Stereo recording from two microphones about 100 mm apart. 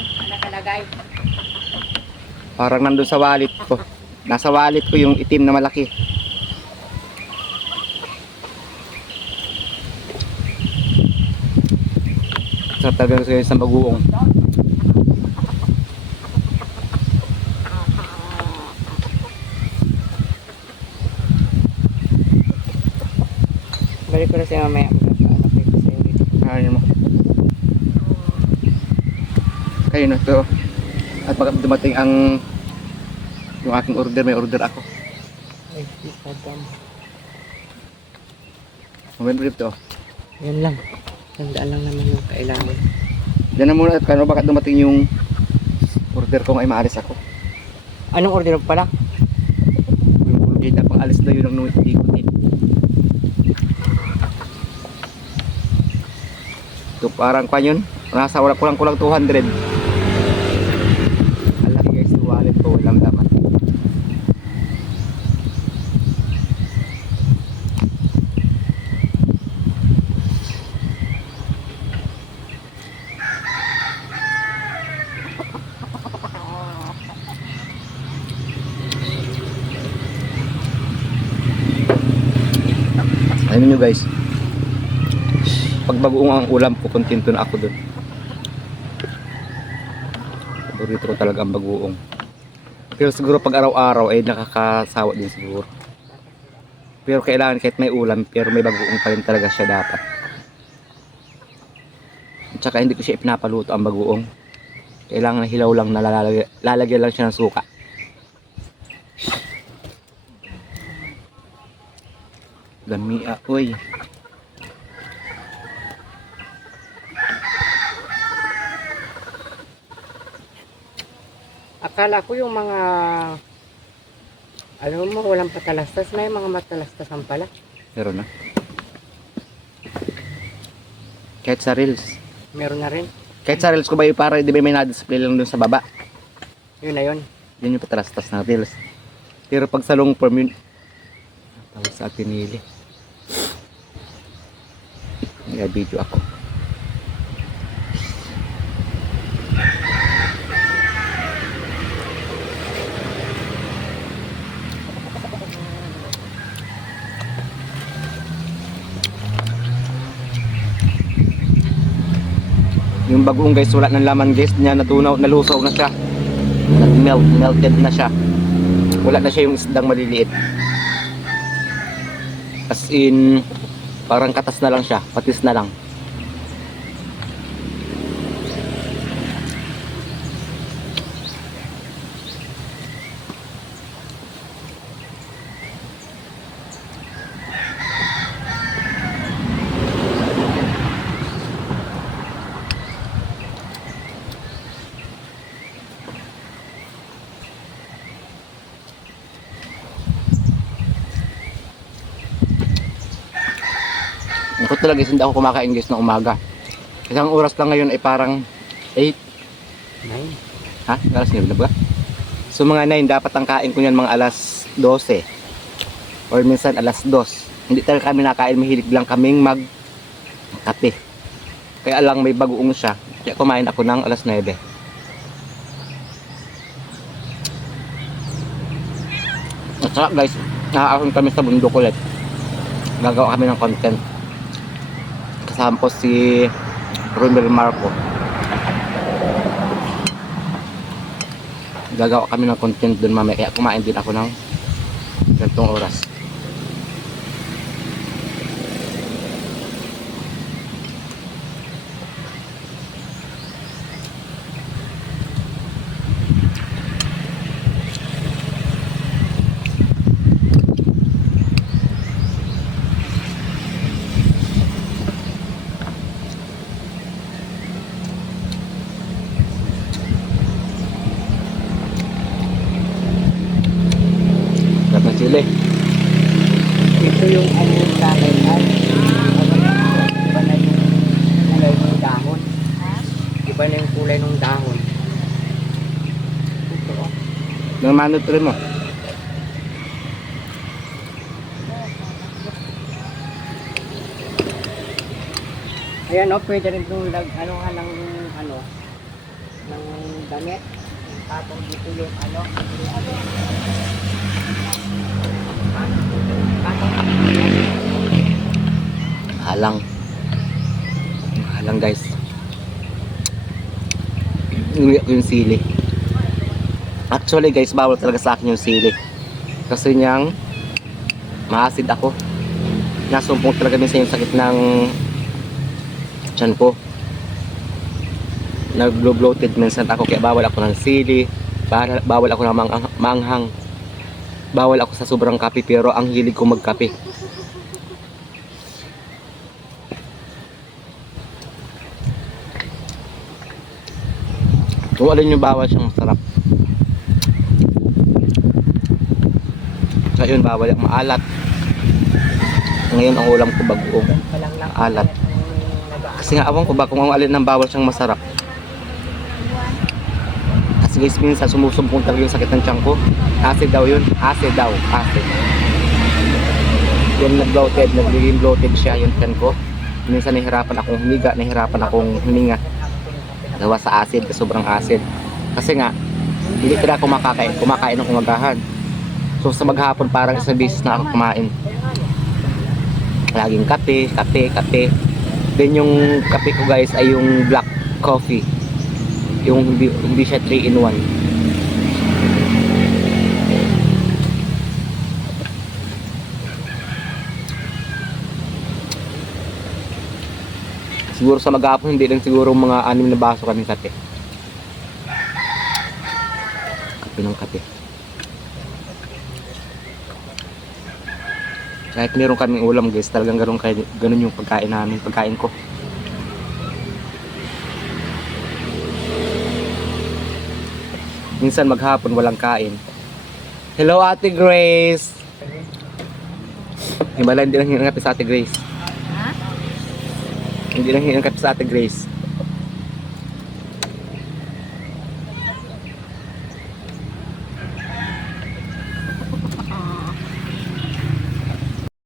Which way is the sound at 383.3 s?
10° right (ahead or behind).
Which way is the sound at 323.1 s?
5° right (ahead or behind).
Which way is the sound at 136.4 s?
30° left (ahead or behind).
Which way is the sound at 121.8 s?
35° left (ahead or behind).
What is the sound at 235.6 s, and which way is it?
Speech, 5° right (ahead or behind).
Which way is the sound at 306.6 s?
Centre (ahead or behind).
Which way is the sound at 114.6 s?
60° left (ahead or behind).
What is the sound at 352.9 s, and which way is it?
Speech, 5° right (ahead or behind).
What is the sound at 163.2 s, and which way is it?
Speech, 5° right (ahead or behind).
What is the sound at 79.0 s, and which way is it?
Vehicle, centre (ahead or behind).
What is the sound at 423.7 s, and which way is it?
Speech, 15° right (ahead or behind).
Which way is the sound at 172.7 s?
10° right (ahead or behind).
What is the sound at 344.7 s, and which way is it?
Speech, 10° right (ahead or behind).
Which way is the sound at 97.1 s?
15° right (ahead or behind).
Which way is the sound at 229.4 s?
10° right (ahead or behind).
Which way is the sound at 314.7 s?
10° right (ahead or behind).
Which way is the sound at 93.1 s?
20° right (ahead or behind).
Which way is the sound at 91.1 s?
15° right (ahead or behind).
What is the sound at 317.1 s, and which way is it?
Speech, 10° right (ahead or behind).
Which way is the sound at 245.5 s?
5° right (ahead or behind).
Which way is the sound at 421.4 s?
15° right (ahead or behind).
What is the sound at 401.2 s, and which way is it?
Speech, 10° right (ahead or behind).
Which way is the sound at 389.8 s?
15° right (ahead or behind).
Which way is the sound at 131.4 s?
15° right (ahead or behind).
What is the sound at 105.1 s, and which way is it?
Speech, 20° right (ahead or behind).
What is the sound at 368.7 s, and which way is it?
Speech, 15° right (ahead or behind).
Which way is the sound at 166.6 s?
Centre (ahead or behind).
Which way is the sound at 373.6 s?
10° right (ahead or behind).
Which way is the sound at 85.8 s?
20° right (ahead or behind).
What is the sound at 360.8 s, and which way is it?
Speech, 10° right (ahead or behind).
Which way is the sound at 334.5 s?
10° right (ahead or behind).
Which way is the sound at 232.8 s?
10° right (ahead or behind).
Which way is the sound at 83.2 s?
10° right (ahead or behind).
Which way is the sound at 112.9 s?
15° right (ahead or behind).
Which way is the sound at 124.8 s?
40° left (ahead or behind).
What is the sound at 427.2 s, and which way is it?
Speech, 20° right (ahead or behind).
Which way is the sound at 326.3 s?
10° right (ahead or behind).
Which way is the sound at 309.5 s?
10° right (ahead or behind).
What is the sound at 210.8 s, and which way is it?
Speech, 10° right (ahead or behind).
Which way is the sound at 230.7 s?
10° right (ahead or behind).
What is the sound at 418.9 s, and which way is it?
Vehicle, 5° left (ahead or behind).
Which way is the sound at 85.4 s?
Centre (ahead or behind).